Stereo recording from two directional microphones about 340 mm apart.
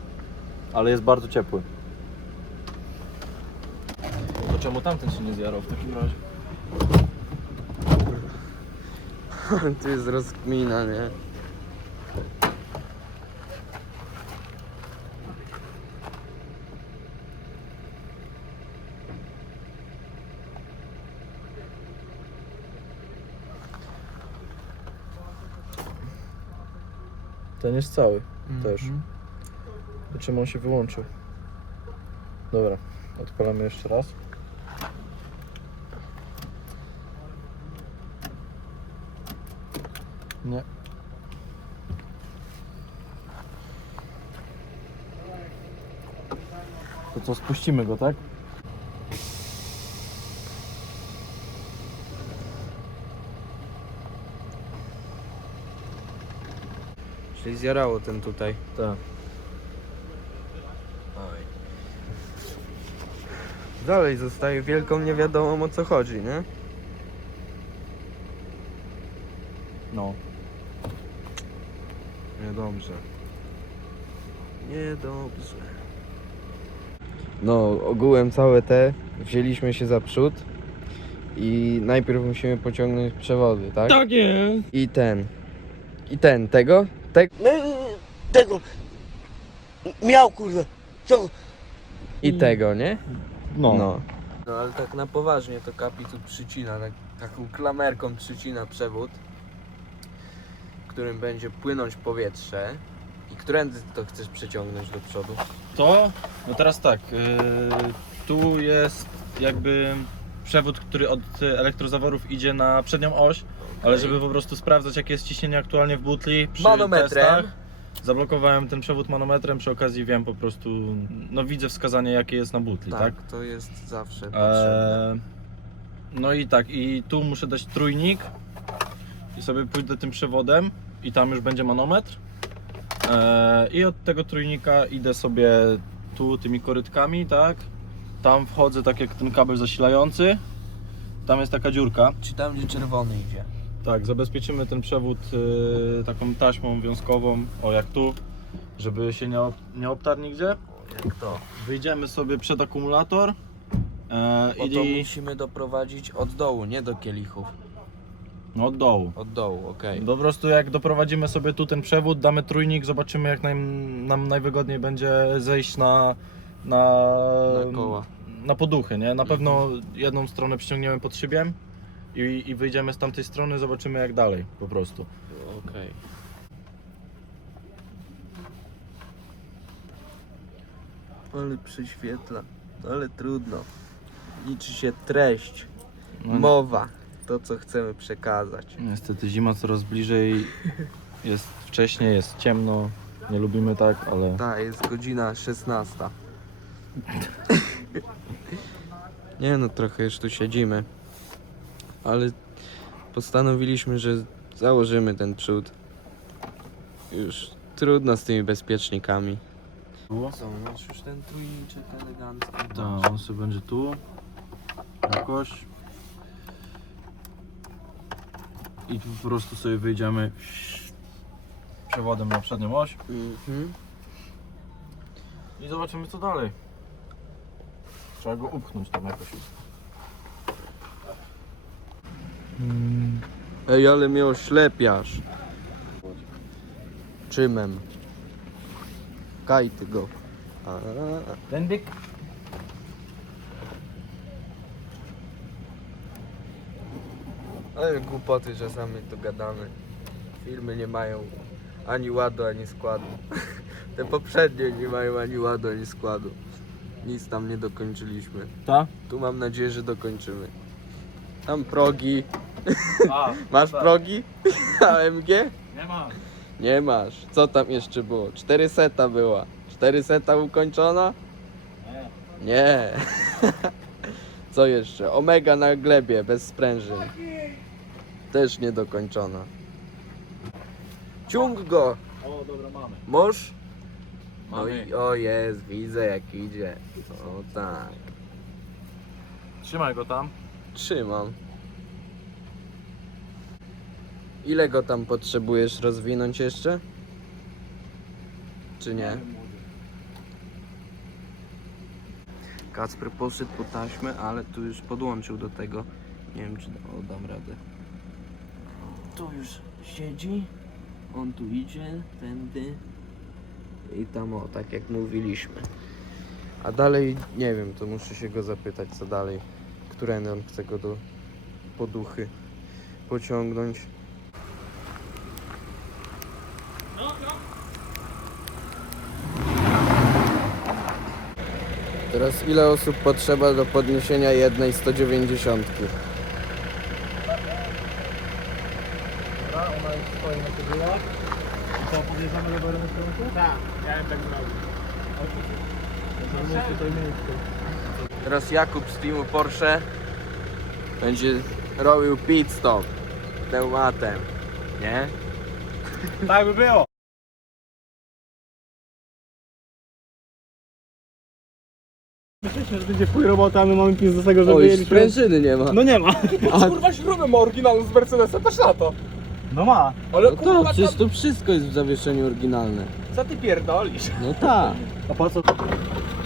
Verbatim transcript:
Ale jest bardzo ciepły. To czemu tamten się nie zjarał w takim razie? Tu jest rozkmina, nie? Ten jest cały mm-hmm. też. To czemu on się wyłączył? Dobra, odpalamy jeszcze raz. Nie. To co, spuścimy go, tak? Czyli zjarało ten tutaj. Tak. Oj. Dalej zostaje wielką niewiadomą, o co chodzi, nie? No. Niedobrze. Niedobrze. No, ogółem całe te wzięliśmy się za przód i najpierw musimy pociągnąć przewody, tak? Tak jest. I ten. I ten, tego? Te... Tego. Miał, kurde. Co? I tego, nie? No. no. No ale tak na poważnie to Kapi tu przycina, tak, taką klamerką przycina przewód, którym będzie płynąć powietrze. I którędy to chcesz przeciągnąć do przodu? To? No teraz tak, yy, tu jest jakby przewód, który od elektrozaworów idzie na przednią oś, okay. Ale żeby po prostu sprawdzać, jakie jest ciśnienie aktualnie w butli przy manometrem. Testach, zablokowałem ten przewód manometrem, przy okazji wiem po prostu, no widzę wskazanie, jakie jest na butli, tak? Tak, to jest zawsze potrzebne. Eee, no i tak, i tu muszę dać trójnik i sobie pójdę tym przewodem i tam już będzie manometr. Eee, I od tego trójnika idę sobie tu tymi korytkami, tak? Tam wchodzę tak jak ten kabel zasilający. Tam jest taka dziurka. Czy tam gdzie czerwony idzie? Tak, zabezpieczymy ten przewód yy, taką taśmą wiązkową, o jak tu, żeby się nie, ob nie obtarł nigdzie. Jak to? Wyjdziemy sobie przed akumulator. Eee, Bo to i... musimy doprowadzić od dołu, nie do kielichów. No od dołu. Od dołu, okej. Okay. Po prostu jak doprowadzimy sobie tu ten przewód, damy trójnik, zobaczymy jak naj, nam najwygodniej będzie zejść na, na, na koła. Na poduchy, nie? Na pewno jedną stronę przyciągniemy pod szybiem i, i wyjdziemy z tamtej strony, zobaczymy jak dalej po prostu. Okej. Okay. Ale przyświetla, ale trudno. Liczy się treść, no mowa. To, co chcemy przekazać. Niestety zima coraz bliżej, jest wcześnie, jest ciemno, nie lubimy tak, ale... Tak, jest godzina szesnasta. Nie no, trochę już tu siedzimy, ale postanowiliśmy, że założymy ten przód Już trudno z tymi bezpiecznikami. Co, masz już ten trójniczek elegancki? Tak, on sobie będzie tu. Jakoś. I tu po prostu sobie wyjdziemy przewodem na przednią oś. Mhm. I zobaczymy co dalej. Trzeba go upchnąć tam jakoś. Hmm. Ej, ale mnie oślepiasz. Czymem? Kajty go. Ten byk. Ale głupoty czasami to gadamy. Filmy nie mają ani ładu, ani składu. Te poprzednie nie mają ani ładu, ani składu. Nic tam nie dokończyliśmy. Ta? Tu mam nadzieję, że dokończymy. Tam progi. A, masz tak. Progi? A M G? Nie mam. Nie masz. Co tam jeszcze było? cztery seta była. cztery seta ukończona? Nie. Nie. Co jeszcze? Omega na glebie, bez sprężyn. Też niedokończona. Ciąg go! O, dobra, mamy. Mąż? No i o jest, widzę jak idzie. O tak. Trzymaj go tam. Trzymam. Ile go tam potrzebujesz rozwinąć jeszcze? Czy nie? Kacper poszedł po taśmę, ale tu już podłączył do tego. Nie wiem, czy o, dam radę. Tu już siedzi. On tu idzie, tędy. I tam o, tak jak mówiliśmy. A dalej, nie wiem, to muszę się go zapytać, co dalej. Którędy on chce go do poduchy pociągnąć. Teraz ile osób potrzeba do podniesienia jednej sto dziewięćdziesiątki? Dobra, ona już stoi na tyłach. I co, podjeżdżamy do Barony Kierunku? Tak, ja bym tak zrobił. Mamy tutaj miejsce. Teraz Jakub z teamu Porsche będzie robił pit stop pneumatem, nie? Tak by było! Myślę, że będzie chuj robota, a my mamy pieniądze do tego, żeby... O, już sprężyny nie ma. No nie ma. A kurwa śrubę ma oryginalną z Mercedesa, też na to. No ma. Ale no kurwa, to, przecież to wszystko jest w zawieszeniu oryginalne. Co ty pierdolisz? No tak. A po co?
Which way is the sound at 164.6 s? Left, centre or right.
Right.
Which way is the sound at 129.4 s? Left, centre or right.
Right.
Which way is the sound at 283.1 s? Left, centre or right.
Centre.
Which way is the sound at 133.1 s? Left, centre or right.
Right.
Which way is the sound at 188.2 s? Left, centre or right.
Centre.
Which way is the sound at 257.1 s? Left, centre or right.
Centre.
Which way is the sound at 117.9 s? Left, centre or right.
Right.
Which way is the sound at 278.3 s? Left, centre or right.
Centre.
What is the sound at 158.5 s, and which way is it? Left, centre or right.
Speech, right.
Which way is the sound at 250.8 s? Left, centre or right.
Centre.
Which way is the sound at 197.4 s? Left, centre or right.
Centre.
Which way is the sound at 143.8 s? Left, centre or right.
Right.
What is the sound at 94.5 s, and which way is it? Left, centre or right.
Speech, centre.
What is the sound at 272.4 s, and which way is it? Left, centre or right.
Speech, centre.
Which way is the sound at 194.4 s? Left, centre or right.
Centre.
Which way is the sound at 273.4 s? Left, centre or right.
Centre.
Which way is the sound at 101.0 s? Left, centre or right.
Centre.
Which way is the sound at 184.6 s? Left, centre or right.
Centre.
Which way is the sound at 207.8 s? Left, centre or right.
Right.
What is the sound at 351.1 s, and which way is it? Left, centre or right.
Speech, centre.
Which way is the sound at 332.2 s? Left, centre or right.
Centre.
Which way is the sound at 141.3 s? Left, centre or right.
Right.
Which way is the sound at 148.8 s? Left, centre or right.
Centre.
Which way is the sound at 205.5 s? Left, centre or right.
Right.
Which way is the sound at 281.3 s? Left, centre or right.
Centre.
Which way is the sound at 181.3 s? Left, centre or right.
Centre.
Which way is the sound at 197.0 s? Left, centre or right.
Right.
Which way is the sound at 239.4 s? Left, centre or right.
Centre.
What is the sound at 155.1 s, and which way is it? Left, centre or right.
Speech, centre.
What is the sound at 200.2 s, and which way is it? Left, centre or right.
Speech, right.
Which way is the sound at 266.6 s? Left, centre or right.
Centre.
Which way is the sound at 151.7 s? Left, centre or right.
Centre.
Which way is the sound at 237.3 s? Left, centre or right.
Centre.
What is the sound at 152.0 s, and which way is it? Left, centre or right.
Speech, right.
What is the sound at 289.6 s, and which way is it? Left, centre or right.
Speech, centre.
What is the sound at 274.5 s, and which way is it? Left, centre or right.
Speech, centre.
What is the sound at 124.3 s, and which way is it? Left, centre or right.
Speech, right.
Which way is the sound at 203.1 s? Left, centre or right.
Centre.